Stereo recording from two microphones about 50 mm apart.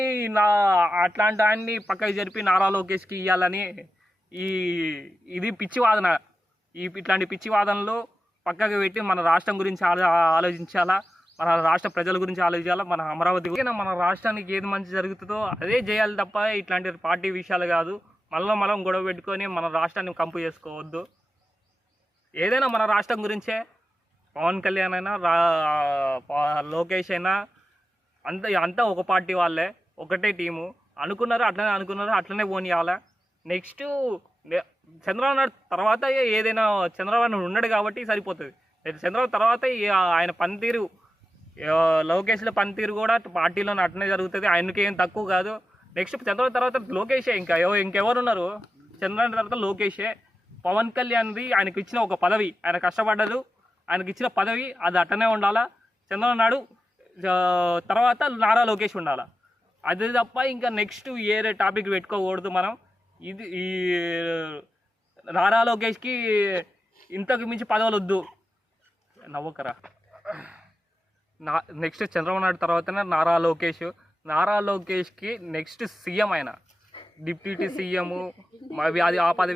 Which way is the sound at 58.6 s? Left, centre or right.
Centre.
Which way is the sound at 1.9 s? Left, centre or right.
Centre.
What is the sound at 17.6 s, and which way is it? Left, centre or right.
Speech, right.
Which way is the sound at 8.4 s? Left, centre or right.
Centre.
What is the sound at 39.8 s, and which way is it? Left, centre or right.
A man's voice, centre.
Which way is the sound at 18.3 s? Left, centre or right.
Centre.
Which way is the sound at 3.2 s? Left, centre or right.
Right.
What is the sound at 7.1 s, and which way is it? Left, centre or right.
Speech, centre.